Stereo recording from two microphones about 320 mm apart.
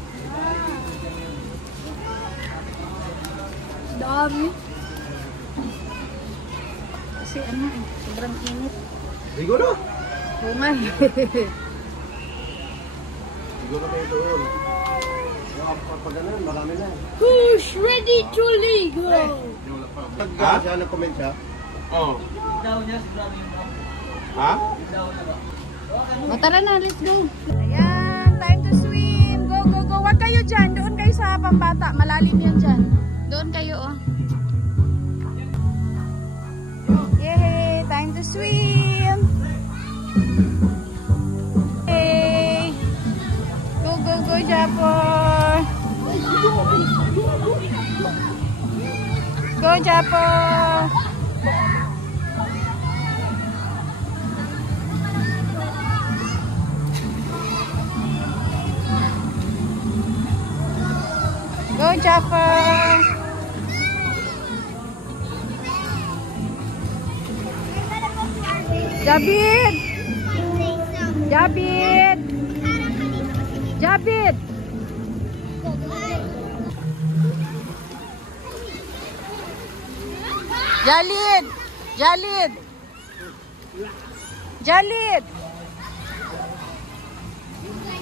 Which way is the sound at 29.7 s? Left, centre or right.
Centre.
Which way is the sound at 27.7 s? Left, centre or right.
Centre.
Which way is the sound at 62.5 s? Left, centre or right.
Right.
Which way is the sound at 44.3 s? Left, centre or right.
Centre.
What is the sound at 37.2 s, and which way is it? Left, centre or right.
Music, centre.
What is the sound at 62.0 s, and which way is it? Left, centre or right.
Speech, centre.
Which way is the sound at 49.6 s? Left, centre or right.
Centre.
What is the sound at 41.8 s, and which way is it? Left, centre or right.
Music, centre.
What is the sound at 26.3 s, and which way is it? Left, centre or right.
Speech, centre.